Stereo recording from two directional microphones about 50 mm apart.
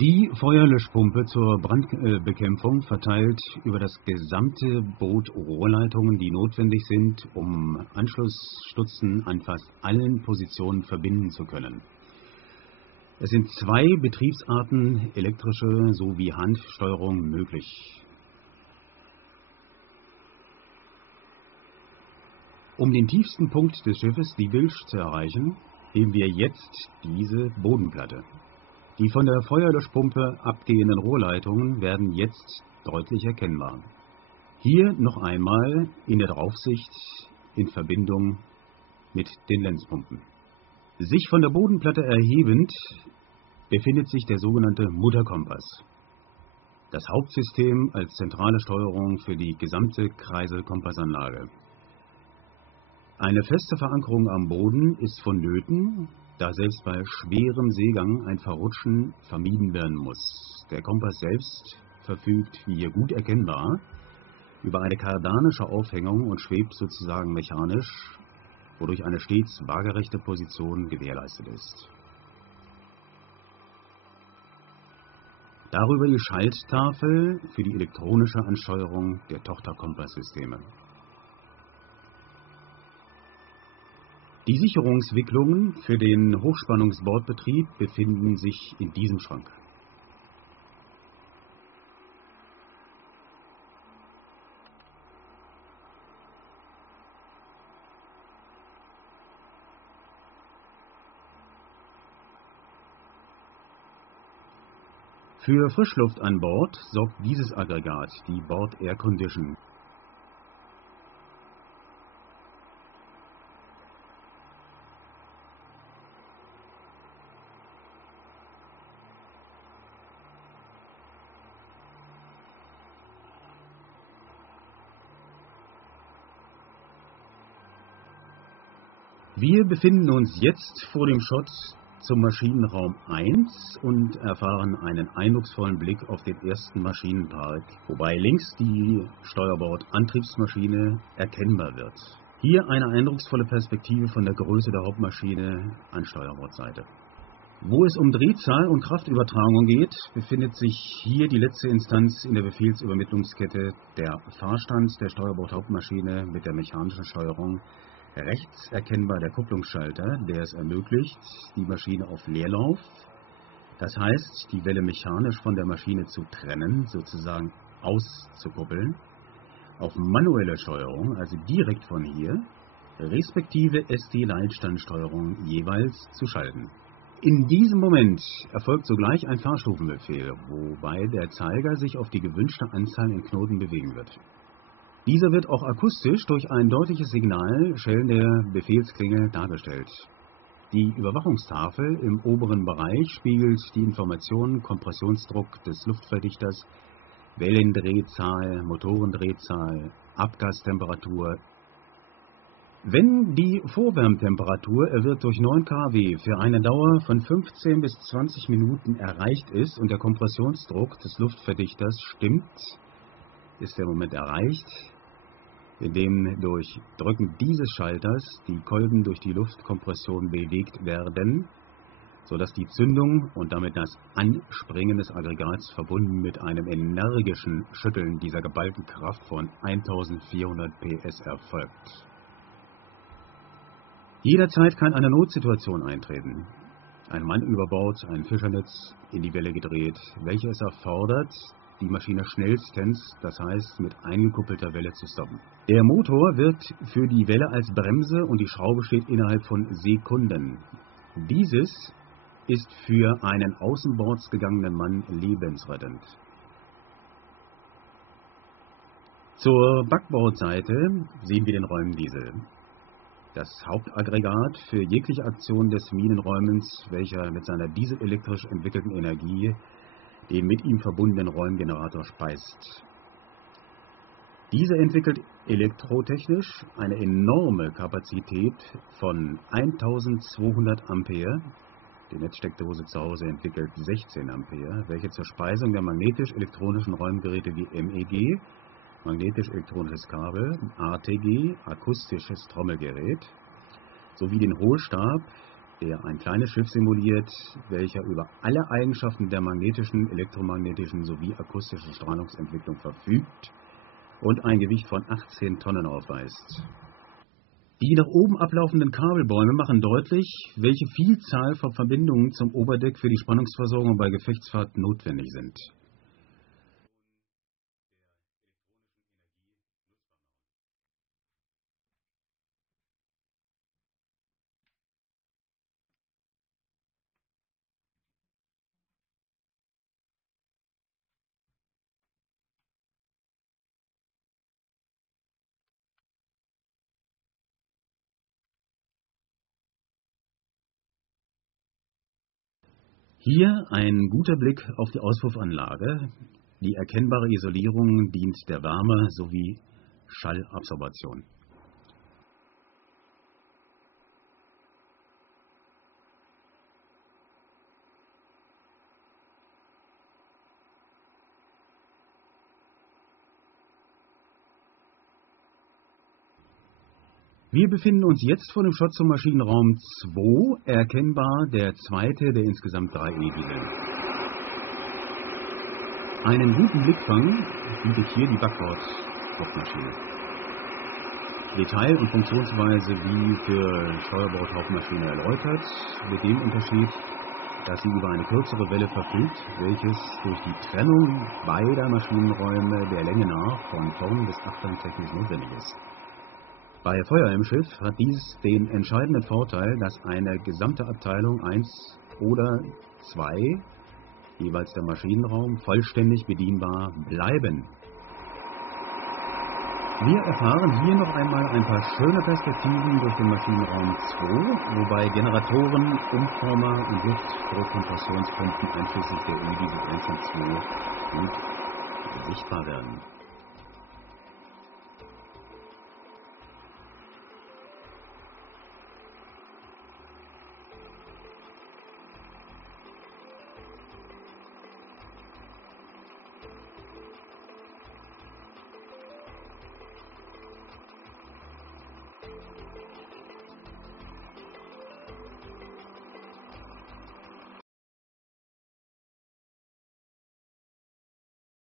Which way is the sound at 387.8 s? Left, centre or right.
Right.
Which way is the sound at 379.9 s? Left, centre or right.
Right.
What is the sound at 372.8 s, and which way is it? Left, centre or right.
Vehicle, right.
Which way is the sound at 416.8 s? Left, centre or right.
Right.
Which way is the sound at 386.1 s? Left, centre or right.
Right.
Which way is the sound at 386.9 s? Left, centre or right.
Right.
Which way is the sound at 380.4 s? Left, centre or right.
Right.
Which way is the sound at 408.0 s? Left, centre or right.
Right.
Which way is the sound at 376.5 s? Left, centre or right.
Right.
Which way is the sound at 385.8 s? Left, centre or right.
Right.